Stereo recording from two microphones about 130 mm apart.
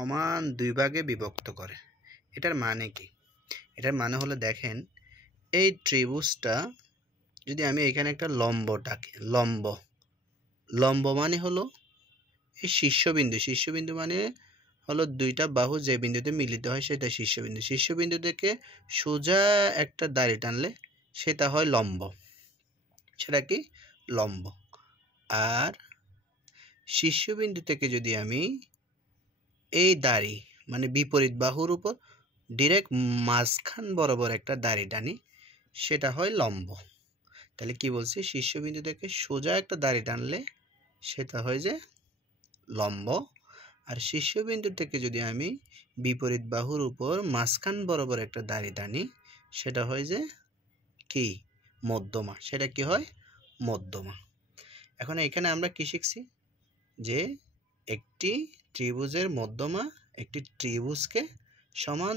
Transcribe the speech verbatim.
সমান দুই ভাগে বিভক্ত করে। এটার মানে কি? এটার মানে হলো দেখেন এই ত্রিভুজটা যদি আমি এখানে একটা লম্ব টাকি, লম্ব লম্ব মানে হলো এই শীর্ষবিন্দু, শীর্ষবিন্দু মানে হলো দুইটা বাহু যে বিন্দুতে মিলিত হয় সেটা শীর্ষবিন্দু। শীর্ষবিন্দু থেকে সোজা একটা দাড়ি টানলে সেটা হয় লম্ব, সেটা কি লম্ব। আর শীর্ষবিন্দু থেকে যদি আমি এই দাড়ি মানে বিপরীত বাহুর উপর ডিরেক্ট মাঝখান বরাবর একটা দাড়ি টানি সেটা হয় লম্ব। তাহলে কি বলছি? শীর্ষবিন্দু থেকে সোজা একটা দাড়ি টানলে সেটা হয় যে লম্ব। আর শীর্ষবিন্দু থেকে যদি আমি বিপরীত বাহুর উপর মাঝখান বরাবর একটা দাড়ি টানি সেটা হয় যে কি মধ্যমা, সেটা কি হয় মধ্যমা। এখন এখানে আমরা কি শিখছি? যে একটি ত্রিভুজের মধ্যমা একটি ত্রিভুজকে সমান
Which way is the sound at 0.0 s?
30° right (ahead or behind).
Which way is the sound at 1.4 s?
30° right (ahead or behind).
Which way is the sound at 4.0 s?
35° right (ahead or behind).